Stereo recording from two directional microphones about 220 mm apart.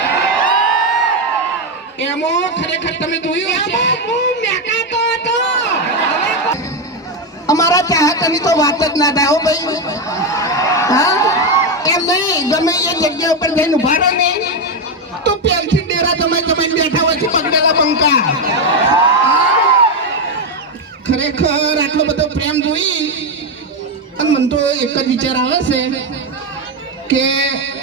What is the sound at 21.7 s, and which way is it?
Music, 55° right (ahead or behind).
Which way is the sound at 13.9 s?
40° left (ahead or behind).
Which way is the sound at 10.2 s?
15° left (ahead or behind).